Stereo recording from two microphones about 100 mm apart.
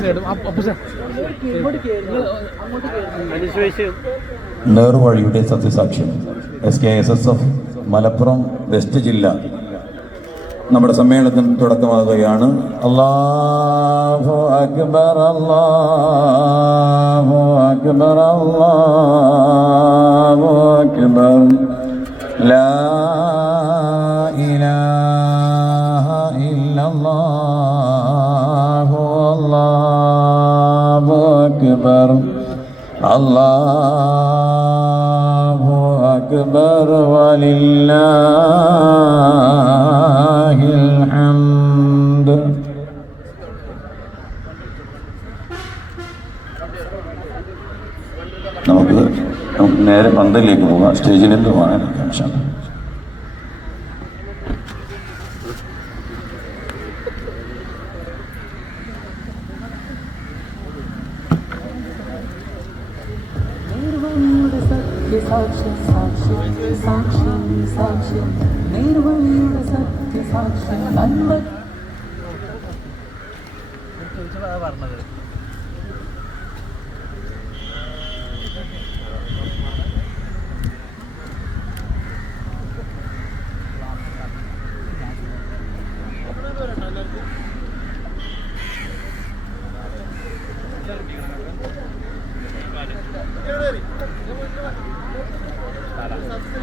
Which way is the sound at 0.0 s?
40° left (ahead or behind).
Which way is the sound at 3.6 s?
15° right (ahead or behind).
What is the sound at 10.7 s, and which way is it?
A man's voice, 15° right (ahead or behind).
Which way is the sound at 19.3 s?
15° right (ahead or behind).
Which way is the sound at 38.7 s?
15° right (ahead or behind).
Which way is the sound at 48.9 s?
15° right (ahead or behind).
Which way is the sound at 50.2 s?
15° right (ahead or behind).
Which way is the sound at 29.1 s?
5° right (ahead or behind).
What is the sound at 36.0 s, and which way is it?
Mantra, 15° right (ahead or behind).